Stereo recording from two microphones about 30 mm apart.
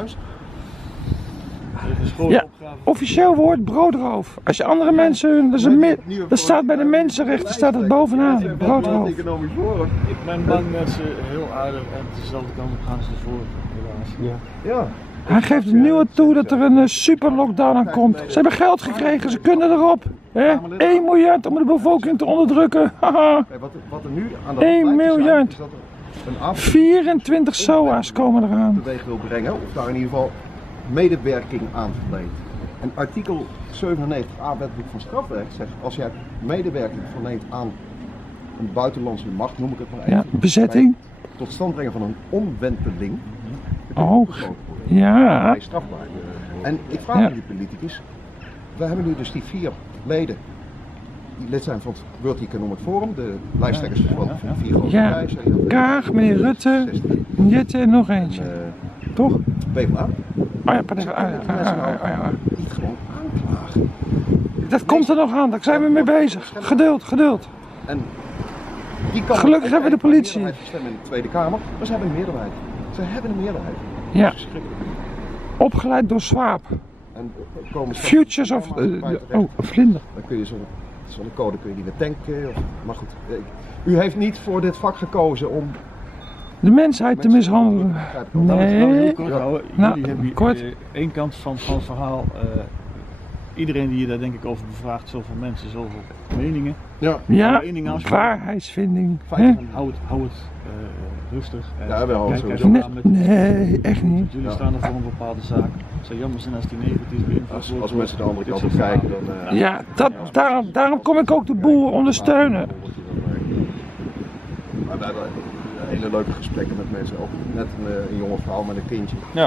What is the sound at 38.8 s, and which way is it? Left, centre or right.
Speech, left.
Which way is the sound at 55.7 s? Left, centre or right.
Centre.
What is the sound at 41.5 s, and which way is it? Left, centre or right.
Speech, left.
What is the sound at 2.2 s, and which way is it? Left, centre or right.
Speech, centre.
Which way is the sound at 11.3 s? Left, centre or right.
Right.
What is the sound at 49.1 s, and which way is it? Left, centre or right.
Speech, left.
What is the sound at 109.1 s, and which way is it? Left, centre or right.
Speech, left.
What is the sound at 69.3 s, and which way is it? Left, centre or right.
Speech, centre.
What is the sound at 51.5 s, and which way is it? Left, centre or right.
Speech, left.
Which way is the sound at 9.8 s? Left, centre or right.
Right.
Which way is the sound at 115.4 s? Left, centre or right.
Left.